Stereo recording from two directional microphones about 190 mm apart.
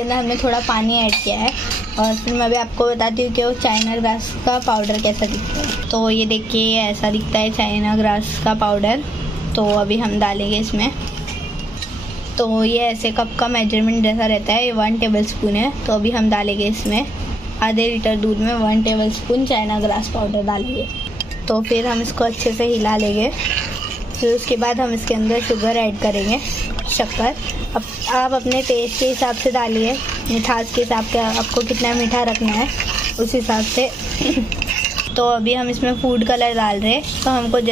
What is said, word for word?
हमने थोड़ा पानी ऐड किया है और फिर मैं भी आपको बताती हूँ कि वो चाइना ग्रास का पाउडर कैसा दिखता है। तो ये देखिए ऐसा दिखता है चाइना ग्रास का पाउडर। तो अभी हम डालेंगे इसमें। तो ये ऐसे कप का मेजरमेंट जैसा रहता है, ये वन टेबल स्पून है। तो अभी हम डालेंगे इसमें आधे लीटर दूध में one table spoon China grass powder डालेंगे। तो फिर हम इसको अच्छे से हिला लेंगे। फिर उसके बाद हम इसके अंदर शुगर ऐड करेंगे, शक्कर। अब आप अपने टेस्ट के हिसाब से डालिए, मिठास के हिसाब से आपको कितना मीठा रखना है उस हिसाब से। तो अभी हम इसमें फूड कलर डाल रहे हैं। तो हमको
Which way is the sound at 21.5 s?
5° left (ahead or behind).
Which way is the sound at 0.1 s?
20° left (ahead or behind).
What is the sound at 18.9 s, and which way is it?
A woman's voice, 25° left (ahead or behind).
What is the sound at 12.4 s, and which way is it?
A woman's voice, 15° left (ahead or behind).